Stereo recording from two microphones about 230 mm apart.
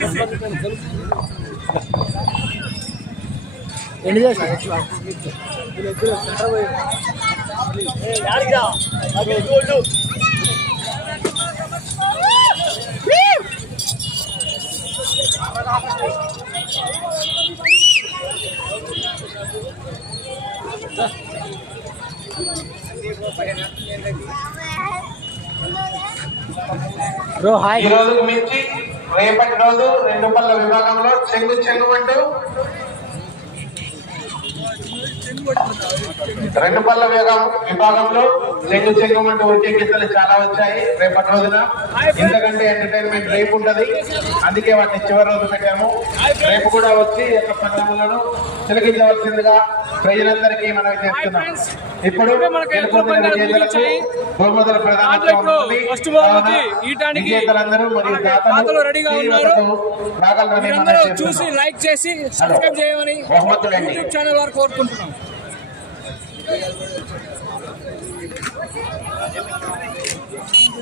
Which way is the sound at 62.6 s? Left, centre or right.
Right.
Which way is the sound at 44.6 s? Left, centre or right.
Left.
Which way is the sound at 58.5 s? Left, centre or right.
Centre.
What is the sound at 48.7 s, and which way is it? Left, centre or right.
A man's voice, left.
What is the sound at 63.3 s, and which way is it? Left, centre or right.
A man's voice, left.